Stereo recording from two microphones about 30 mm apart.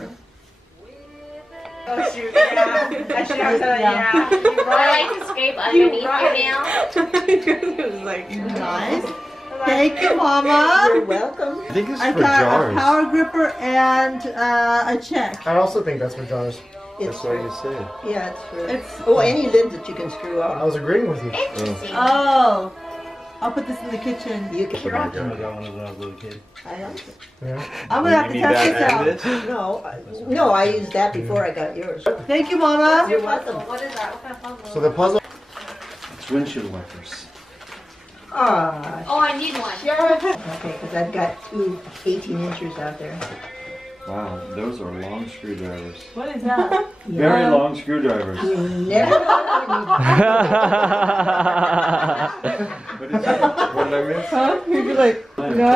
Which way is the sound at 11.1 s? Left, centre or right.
Left.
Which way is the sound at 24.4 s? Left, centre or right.
Left.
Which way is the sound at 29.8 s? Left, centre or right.
Left.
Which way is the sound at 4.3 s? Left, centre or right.
Right.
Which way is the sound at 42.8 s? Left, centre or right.
Centre.